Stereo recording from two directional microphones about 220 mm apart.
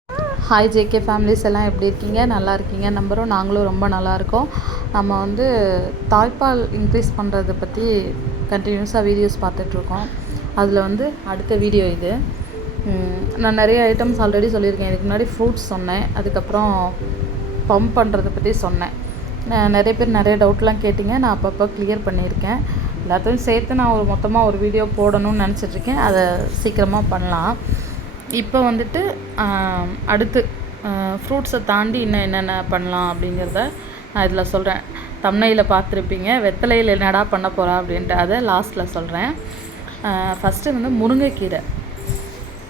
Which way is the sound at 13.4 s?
10° right (ahead or behind).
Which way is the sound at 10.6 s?
15° right (ahead or behind).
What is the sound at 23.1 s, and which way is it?
A woman's voice, 10° right (ahead or behind).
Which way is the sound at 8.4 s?
15° right (ahead or behind).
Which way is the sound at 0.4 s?
20° right (ahead or behind).